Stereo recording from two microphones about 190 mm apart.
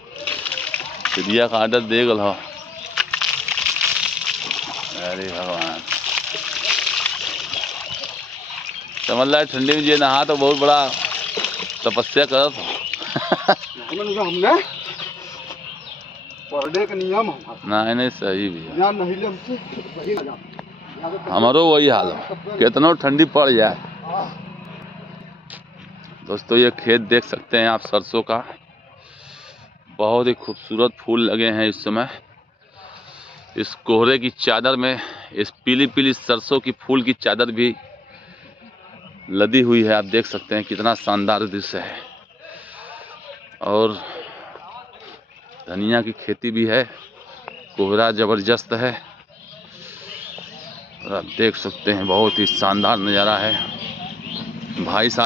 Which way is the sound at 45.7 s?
10° right (ahead or behind).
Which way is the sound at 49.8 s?
10° right (ahead or behind).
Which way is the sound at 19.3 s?
55° left (ahead or behind).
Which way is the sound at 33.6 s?
5° right (ahead or behind).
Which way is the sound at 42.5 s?
10° right (ahead or behind).